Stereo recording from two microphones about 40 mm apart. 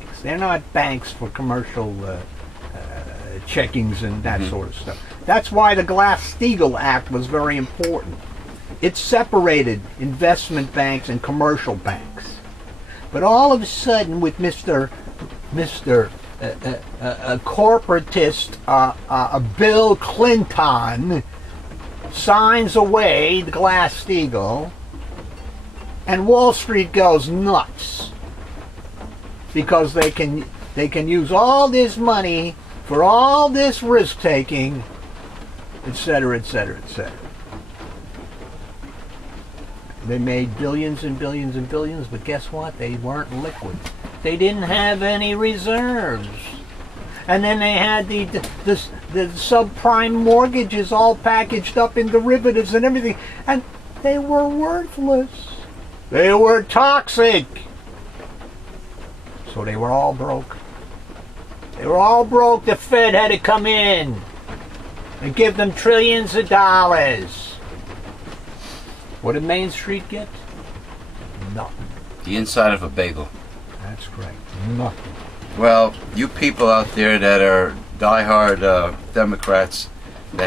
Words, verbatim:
They're not banks for commercial uh, uh, checkings and that mm-hmm. sort of stuff. That's why the Glass-Steagall Act was very important. It separated investment banks and commercial banks. But all of a sudden, with Mister Mister Uh, uh, uh, corporatist uh, uh, Bill Clinton signs away the Glass-Steagall, and Wall Street goes nuts because they can they can use all this money for all this risk taking, et cetera, et cetera, et cetera. They made billions and billions and billions, but guess what? They weren't liquid. They didn't have any reserves. And then they had the, the, the, the subprime mortgages all packaged up in derivatives and everything. And they were worthless. They were toxic. So they were all broke. They were all broke. The Fed had to come in and give them trillions of dollars. What did Main Street get? Nothing. The inside of a bagel. That's correct. Nothing. Well, you people out there that are diehard uh, Democrats,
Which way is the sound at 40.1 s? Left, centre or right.
Left.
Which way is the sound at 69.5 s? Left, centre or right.
Left.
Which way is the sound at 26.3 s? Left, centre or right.
Left.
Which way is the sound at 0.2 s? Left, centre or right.
Left.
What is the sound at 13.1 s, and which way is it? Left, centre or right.
A man's voice, left.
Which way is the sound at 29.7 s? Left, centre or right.
Left.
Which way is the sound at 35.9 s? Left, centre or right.
Left.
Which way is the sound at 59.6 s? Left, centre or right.
Left.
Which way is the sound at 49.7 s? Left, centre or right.
Left.